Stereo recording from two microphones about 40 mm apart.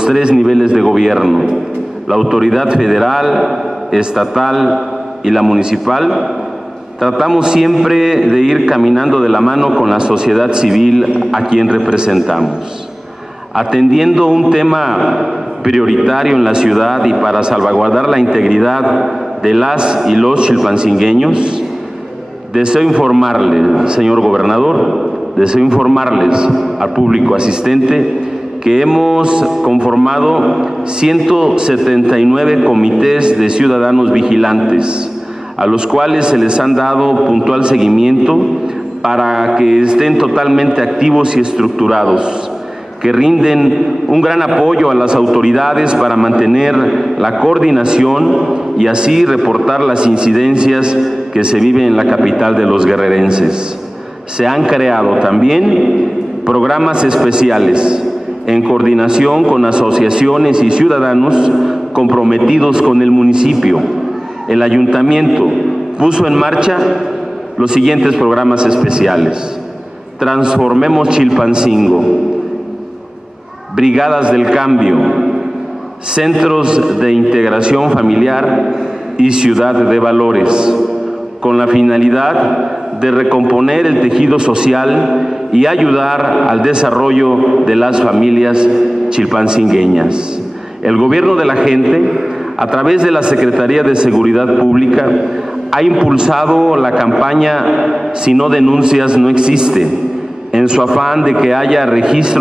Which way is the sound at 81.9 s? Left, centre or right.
Centre.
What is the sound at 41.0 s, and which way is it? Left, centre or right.
A man's voice, centre.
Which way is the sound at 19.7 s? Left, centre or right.
Right.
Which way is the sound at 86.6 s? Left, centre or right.
Right.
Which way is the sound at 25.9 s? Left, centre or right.
Centre.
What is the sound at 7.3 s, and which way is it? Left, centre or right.
Speech, centre.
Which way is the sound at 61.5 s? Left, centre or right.
Centre.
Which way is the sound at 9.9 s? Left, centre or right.
Right.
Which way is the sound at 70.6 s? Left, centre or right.
Centre.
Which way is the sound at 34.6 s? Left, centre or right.
Right.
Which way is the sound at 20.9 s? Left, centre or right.
Centre.